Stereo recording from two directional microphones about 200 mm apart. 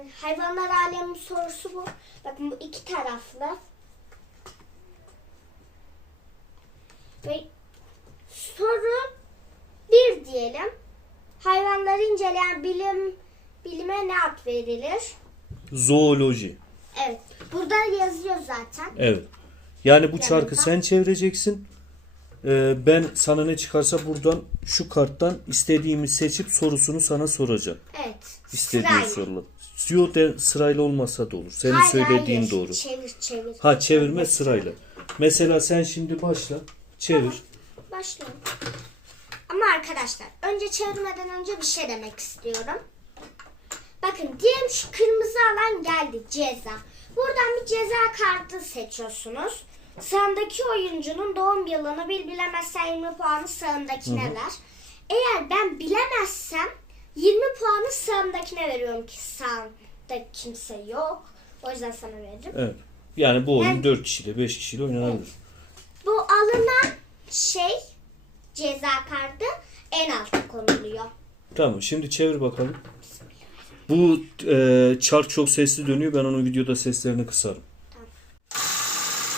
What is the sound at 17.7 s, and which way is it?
Child singing, centre (ahead or behind).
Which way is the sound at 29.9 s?
15° left (ahead or behind).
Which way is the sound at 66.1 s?
Centre (ahead or behind).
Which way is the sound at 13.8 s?
Centre (ahead or behind).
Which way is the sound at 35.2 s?
45° left (ahead or behind).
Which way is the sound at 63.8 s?
35° left (ahead or behind).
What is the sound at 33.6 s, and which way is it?
Speech, 25° left (ahead or behind).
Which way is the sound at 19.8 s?
20° left (ahead or behind).